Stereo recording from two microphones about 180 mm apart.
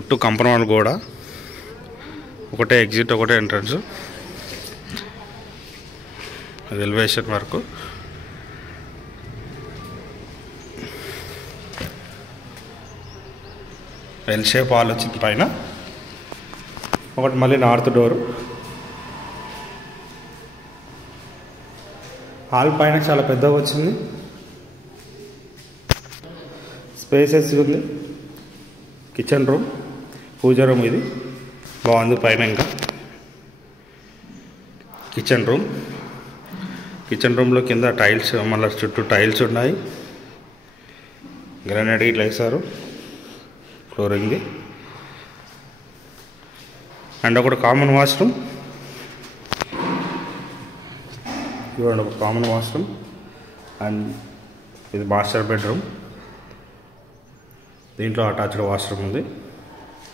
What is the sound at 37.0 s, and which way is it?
Speech, 5° right (ahead or behind).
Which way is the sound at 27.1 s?
15° right (ahead or behind).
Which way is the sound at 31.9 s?
Centre (ahead or behind).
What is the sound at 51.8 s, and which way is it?
Speech, 20° right (ahead or behind).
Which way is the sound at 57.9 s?
10° right (ahead or behind).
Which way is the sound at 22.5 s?
15° right (ahead or behind).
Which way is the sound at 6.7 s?
Centre (ahead or behind).